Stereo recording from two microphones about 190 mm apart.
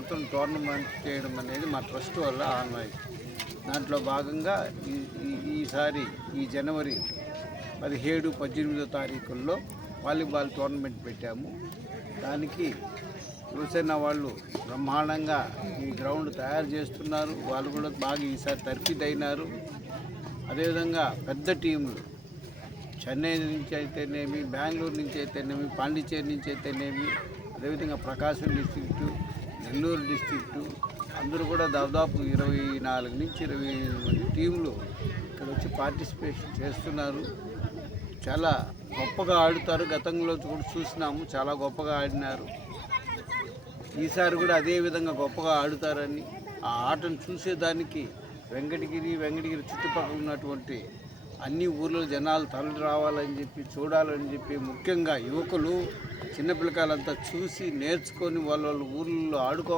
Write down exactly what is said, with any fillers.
మొత్తం టోర్నమెంట్ చేయడం అనేది మా ట్రస్ట్ వల్ల ఆన్వాయి. దాంట్లో భాగంగా ఈ ఈసారి ఈ జనవరి పదిహేడు పద్దెనిమిదో తారీఖుల్లో వాలీబాల్ టోర్నమెంట్ పెట్టాము. దానికి యువసేన వాళ్ళు బ్రహ్మాండంగా ఈ గ్రౌండ్ తయారు చేస్తున్నారు. వాళ్ళు కూడా బాగా ఈసారి తర్ఫీదైనారు. అదేవిధంగా పెద్ద టీములు చెన్నై నుంచి అయితేనేమి, బెంగళూరు నుంచి అయితేనేమి, పాండిచేరి నుంచి అయితేనేమి, అదేవిధంగా ప్రకాశం డిస్ట్రిక్టు, నెల్లూరు డిస్ట్రిక్టు అందరూ కూడా దాదాపు ఇరవై నాలుగు నుంచి ఇరవై ఐదు మంది టీంలు ఇక్కడ వచ్చి పార్టిసిపేషన్ చేస్తున్నారు. చాలా గొప్పగా ఆడుతారు. గతంలో కూడా చూసినాము, చాలా గొప్పగా ఆడినారు. ఈసారి కూడా అదే విధంగా గొప్పగా ఆడుతారని ఆ ఆటను చూసేదానికి వెంకటగిరి వెంకటగిరి చుట్టుపక్కల ఉన్నటువంటి అన్ని ఊర్లో జనాలు తరలి రావాలని చెప్పి, చూడాలని చెప్పి, ముఖ్యంగా యువకులు చిన్నపిల్లకాయలంతా చూసి నేర్చుకొని వాళ్ళ వాళ్ళ ఊళ్ళో ఆడుకో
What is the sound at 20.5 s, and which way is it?
Speech, 5° right (ahead or behind).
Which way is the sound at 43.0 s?
65° left (ahead or behind).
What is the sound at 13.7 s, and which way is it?
Speech, 5° right (ahead or behind).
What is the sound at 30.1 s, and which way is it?
Speech, 60° left (ahead or behind).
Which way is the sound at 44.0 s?
5° right (ahead or behind).